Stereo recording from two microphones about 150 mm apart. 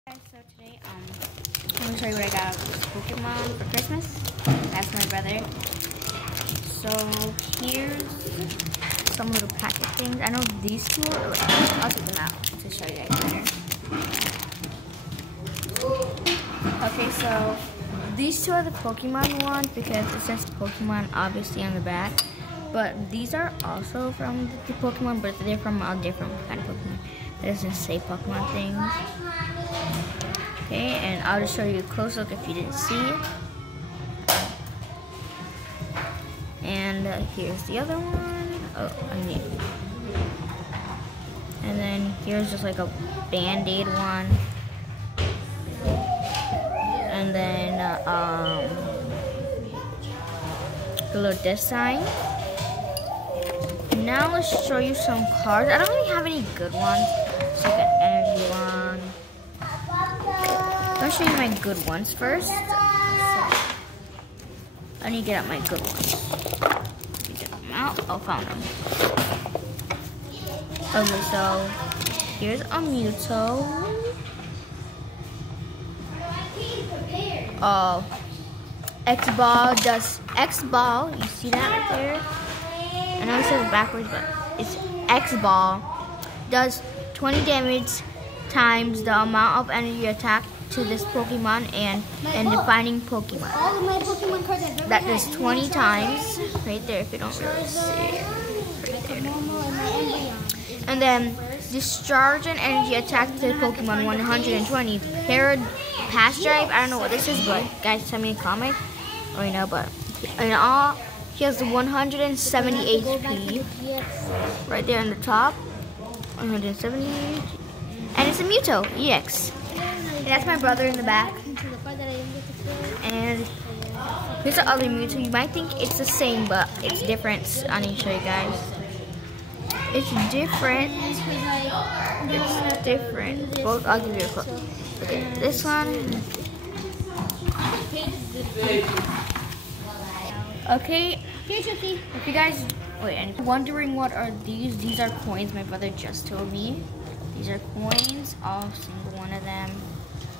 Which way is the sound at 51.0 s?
5° right (ahead or behind).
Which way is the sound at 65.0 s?
Centre (ahead or behind).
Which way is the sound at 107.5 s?
10° left (ahead or behind).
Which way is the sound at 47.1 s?
5° right (ahead or behind).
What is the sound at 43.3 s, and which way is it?
Child singing, 10° right (ahead or behind).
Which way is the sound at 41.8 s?
10° right (ahead or behind).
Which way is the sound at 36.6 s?
5° right (ahead or behind).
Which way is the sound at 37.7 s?
10° right (ahead or behind).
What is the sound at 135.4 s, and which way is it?
Speech, centre (ahead or behind).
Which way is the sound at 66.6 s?
35° left (ahead or behind).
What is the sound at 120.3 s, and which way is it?
A woman's voice, 15° right (ahead or behind).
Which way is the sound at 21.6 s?
5° right (ahead or behind).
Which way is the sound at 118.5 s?
5° left (ahead or behind).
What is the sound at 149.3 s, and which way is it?
A woman's voice, 10° right (ahead or behind).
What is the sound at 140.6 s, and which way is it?
A woman's voice, 10° right (ahead or behind).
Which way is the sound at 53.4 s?
65° left (ahead or behind).